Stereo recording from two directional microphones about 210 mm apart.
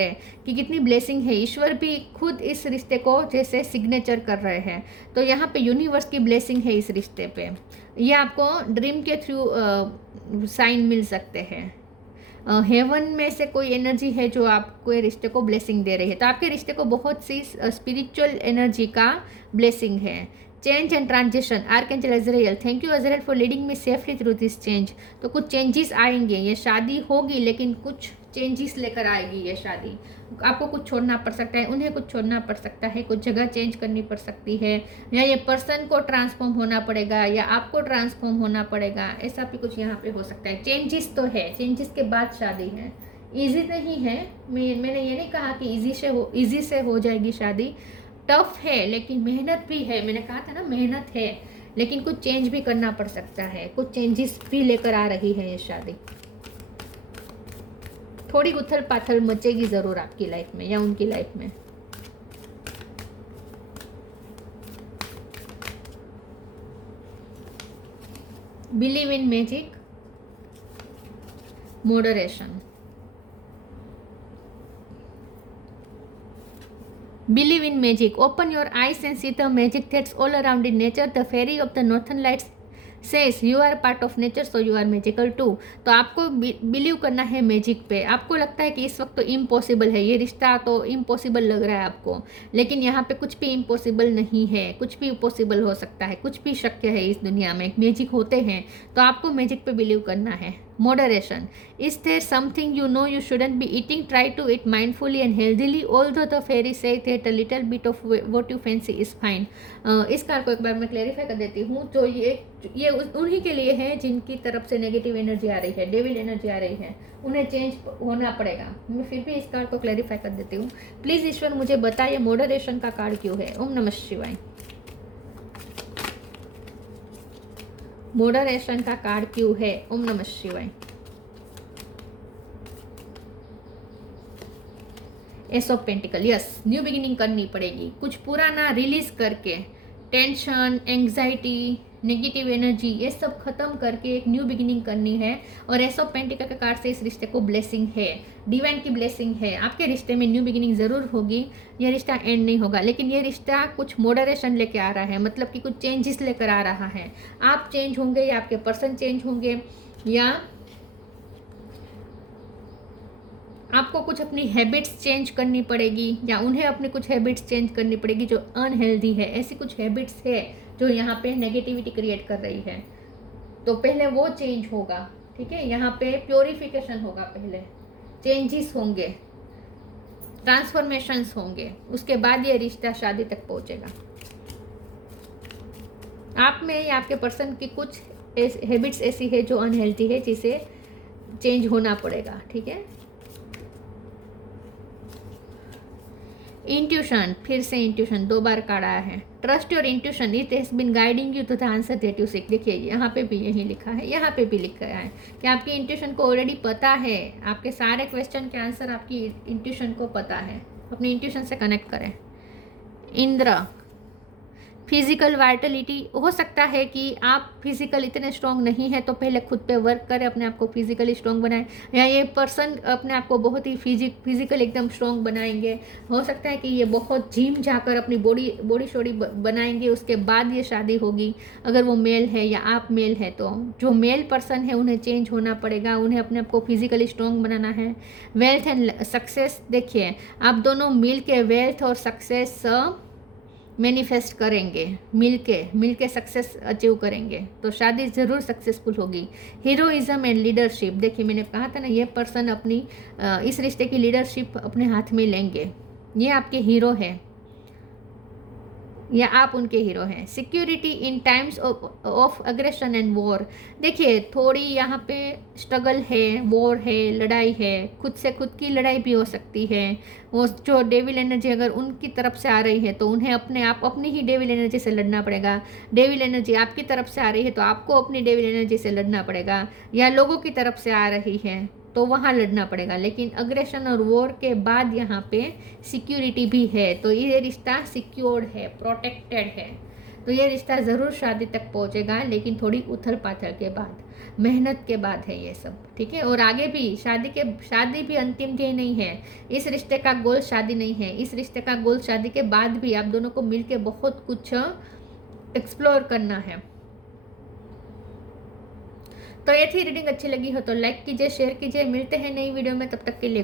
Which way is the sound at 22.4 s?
50° right (ahead or behind).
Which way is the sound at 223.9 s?
50° right (ahead or behind).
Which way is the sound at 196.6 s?
50° right (ahead or behind).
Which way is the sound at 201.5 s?
50° right (ahead or behind).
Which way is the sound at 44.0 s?
50° right (ahead or behind).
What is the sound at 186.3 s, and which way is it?
A woman's voice, 45° right (ahead or behind).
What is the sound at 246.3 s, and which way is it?
A woman's voice, 50° right (ahead or behind).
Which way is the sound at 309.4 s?
50° right (ahead or behind).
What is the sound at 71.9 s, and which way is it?
A woman's voice, 50° right (ahead or behind).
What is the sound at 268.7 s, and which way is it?
A woman's voice, 50° right (ahead or behind).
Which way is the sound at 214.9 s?
55° right (ahead or behind).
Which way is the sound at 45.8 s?
50° right (ahead or behind).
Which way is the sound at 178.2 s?
50° right (ahead or behind).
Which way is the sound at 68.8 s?
45° right (ahead or behind).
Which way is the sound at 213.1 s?
50° right (ahead or behind).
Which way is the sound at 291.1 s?
50° right (ahead or behind).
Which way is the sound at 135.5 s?
45° right (ahead or behind).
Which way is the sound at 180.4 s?
50° right (ahead or behind).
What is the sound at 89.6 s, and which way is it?
A woman's voice, 50° right (ahead or behind).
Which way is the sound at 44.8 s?
50° right (ahead or behind).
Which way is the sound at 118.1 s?
50° right (ahead or behind).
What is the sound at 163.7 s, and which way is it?
A woman's voice, 45° right (ahead or behind).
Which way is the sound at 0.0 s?
50° right (ahead or behind).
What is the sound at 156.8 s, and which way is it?
A woman's voice, 50° right (ahead or behind).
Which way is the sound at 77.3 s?
50° right (ahead or behind).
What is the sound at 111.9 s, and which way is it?
A woman's voice, 50° right (ahead or behind).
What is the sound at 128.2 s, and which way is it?
A woman's voice, 45° right (ahead or behind).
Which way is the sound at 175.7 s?
50° right (ahead or behind).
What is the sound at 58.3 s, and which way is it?
A woman's voice, 40° right (ahead or behind).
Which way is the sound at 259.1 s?
50° right (ahead or behind).